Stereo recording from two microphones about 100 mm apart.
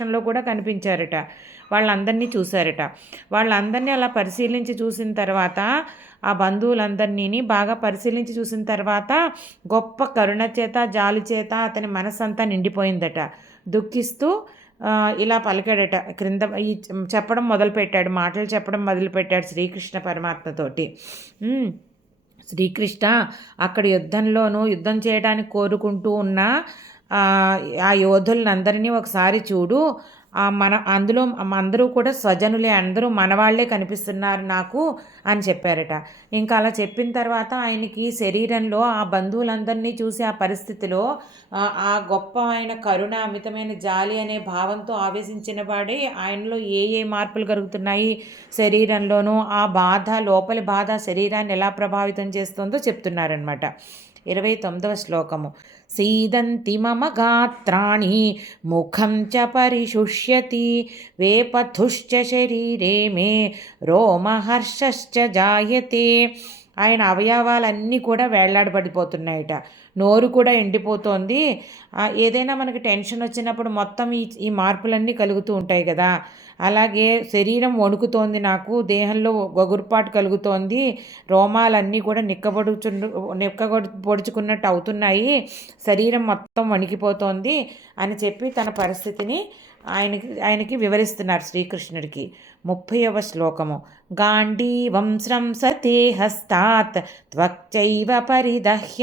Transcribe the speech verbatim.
లో కూడా కనిపించారట. వాళ్ళందరినీ చూశారట. వాళ్ళందరినీ అలా పరిశీలించి చూసిన తర్వాత ఆ బంధువులందరినీ బాగా పరిశీలించి చూసిన తర్వాత గొప్ప కరుణ చేత జాలి చేత అతని మనసంతా నిండిపోయిందట. దుఃఖిస్తూ ఇలా పలికాడట, క్రింద ఈ చెప్పడం మొదలుపెట్టాడు, మాటలు చెప్పడం మొదలుపెట్టాడు శ్రీకృష్ణ పరమాత్మతోటి. శ్రీకృష్ణ, అక్కడ యుద్ధంలోనూ యుద్ధం చేయడానికి కోరుకుంటూ ఉన్న ఆ యోధులందరినీ ఒకసారి చూడు. ఆ మన అందులో అందరూ కూడా స్వజనులే, అందరూ మనవాళ్లే కనిపిస్తున్నారు నాకు అని చెప్పారట. ఇంకా అలా చెప్పిన తర్వాత ఆయనకి శరీరంలో ఆ బంధువులందరినీ చూసి ఆ పరిస్థితిలో ఆ గొప్పమైన కరుణ, అమితమైన జాలి అనే భావంతో ఆవేశించిన వాడే ఆయనలో ఏ ఏ మార్పులు కలుగుతున్నాయి శరీరంలోనూ, ఆ బాధ, లోపలి బాధ శరీరాన్ని ఎలా ప్రభావితం చేస్తుందో చెప్తున్నారనమాట. ఇరవై తొమ్మిదవ శ్లోకము. సీదంతి మమ గాత్రాణి ముఖం చ పరిశుష్యతి వేపథుశ్చ శరీరే మే రోమహర్షశ్చ జాయతే. ఆయన అవయవాలన్నీ కూడా వేళ్లాడబడిపోతున్నాయట. నోరు కూడా ఎండిపోతోంది. ఏదైనా మనకి టెన్షన్ వచ్చినప్పుడు మొత్తం ఈ ఈ మార్పులన్నీ కలుగుతూ ఉంటాయి కదా, అలాగే శరీరం వణుకుతోంది, నాకు దేహంలో గగుర్పాటు కలుగుతోంది, రోమాలన్నీ కూడా నిక్కబొడుచు నిక్క పొడుచుకున్నట్టు అవుతున్నాయి, శరీరం మొత్తం వణికిపోతోంది అని చెప్పి తన పరిస్థితిని ఆయనకి ఆయనకి వివరిస్తున్నారు శ్రీకృష్ణుడికి. ముప్పైవ శ్లోకము. గాంధీవం స్రంసతే హస్తాత్ త్వక్చైవ పరిదహ్య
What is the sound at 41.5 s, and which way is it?
Speech, 50° right (ahead or behind).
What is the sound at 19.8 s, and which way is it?
Speech, 30° right (ahead or behind).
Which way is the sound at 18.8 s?
20° right (ahead or behind).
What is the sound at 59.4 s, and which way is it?
A woman's voice, 35° right (ahead or behind).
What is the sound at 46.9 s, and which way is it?
A woman's voice, 20° right (ahead or behind).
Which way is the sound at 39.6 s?
30° right (ahead or behind).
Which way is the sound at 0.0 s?
30° right (ahead or behind).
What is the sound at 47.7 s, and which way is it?
A woman's voice, 30° right (ahead or behind).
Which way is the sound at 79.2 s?
40° right (ahead or behind).